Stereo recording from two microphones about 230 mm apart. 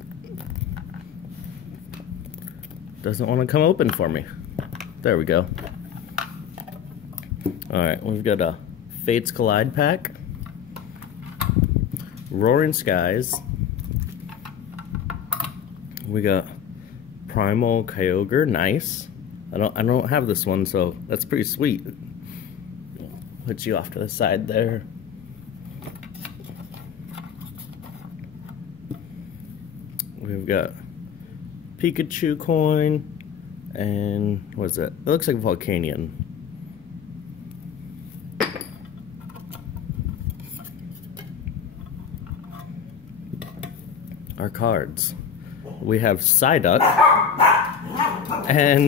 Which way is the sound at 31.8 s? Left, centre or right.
Left.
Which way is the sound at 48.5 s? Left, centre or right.
Left.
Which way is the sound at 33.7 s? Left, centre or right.
Left.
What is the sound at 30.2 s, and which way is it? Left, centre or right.
Speech, left.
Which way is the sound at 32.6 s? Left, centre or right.
Left.